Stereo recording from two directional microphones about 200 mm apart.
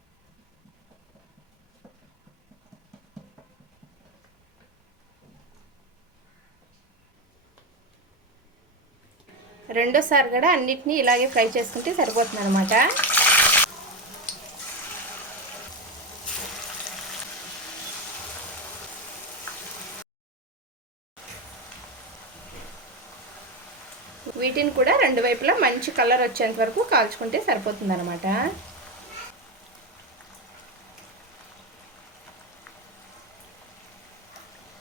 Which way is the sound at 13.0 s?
10° left (ahead or behind).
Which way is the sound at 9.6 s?
40° right (ahead or behind).